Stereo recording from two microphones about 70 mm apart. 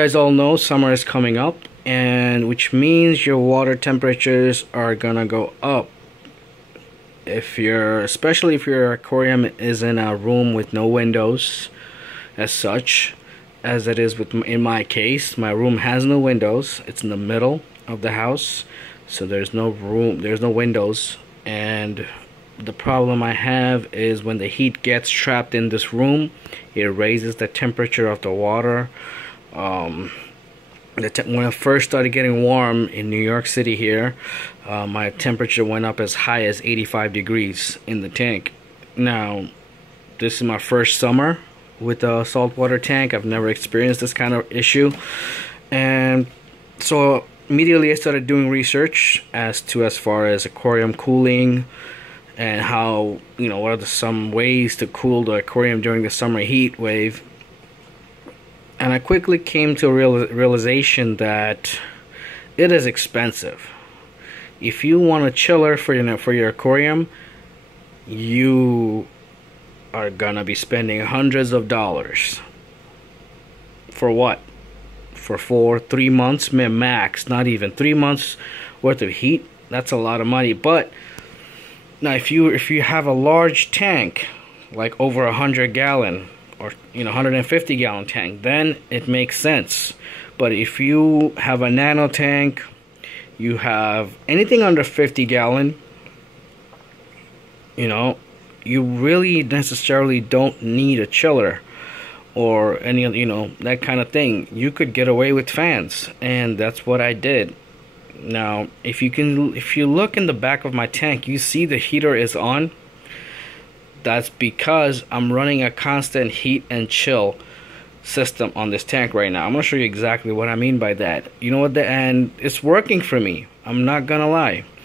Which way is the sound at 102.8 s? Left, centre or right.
Left.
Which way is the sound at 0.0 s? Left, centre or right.
Left.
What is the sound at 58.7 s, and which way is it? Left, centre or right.
Speech, left.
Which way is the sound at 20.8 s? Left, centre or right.
Centre.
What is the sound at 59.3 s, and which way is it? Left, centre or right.
Speech, left.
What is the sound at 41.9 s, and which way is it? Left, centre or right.
Speech, left.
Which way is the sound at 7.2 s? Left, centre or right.
Left.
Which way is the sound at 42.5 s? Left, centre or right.
Centre.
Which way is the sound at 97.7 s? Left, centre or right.
Left.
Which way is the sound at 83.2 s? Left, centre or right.
Left.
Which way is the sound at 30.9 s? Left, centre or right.
Left.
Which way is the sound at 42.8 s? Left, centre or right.
Left.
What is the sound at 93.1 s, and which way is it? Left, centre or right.
Speech, centre.